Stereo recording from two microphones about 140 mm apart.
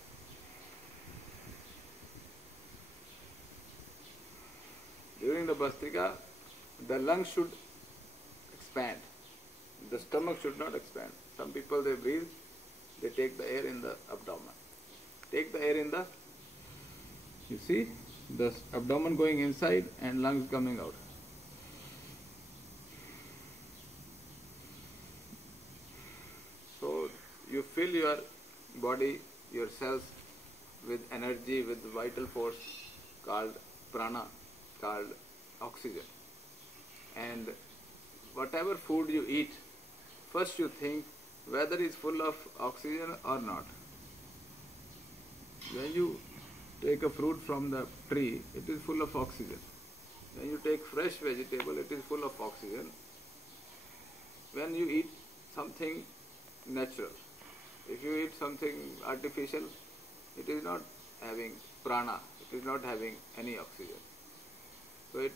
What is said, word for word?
During the Bhastrika, the lungs should expand. The stomach should not expand. Some people, they breathe, they take the air in the abdomen. Take the air in the, you see, the abdomen going inside and lungs coming out. So you fill your body, your cells with energy, with vital force called prana, called oxygen. And whatever food you eat, first you think whether it's full of oxygen or not. When you take a fruit from the tree, it is full of oxygen. When you take fresh vegetable, it is full of oxygen. When you eat something natural, if you eat something artificial, it is not having prana, it is not having any oxygen. So it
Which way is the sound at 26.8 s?
5° left (ahead or behind).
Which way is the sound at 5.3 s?
20° left (ahead or behind).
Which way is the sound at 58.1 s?
20° left (ahead or behind).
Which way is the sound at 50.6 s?
25° left (ahead or behind).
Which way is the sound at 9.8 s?
20° left (ahead or behind).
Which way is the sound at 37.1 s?
15° left (ahead or behind).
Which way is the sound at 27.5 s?
20° left (ahead or behind).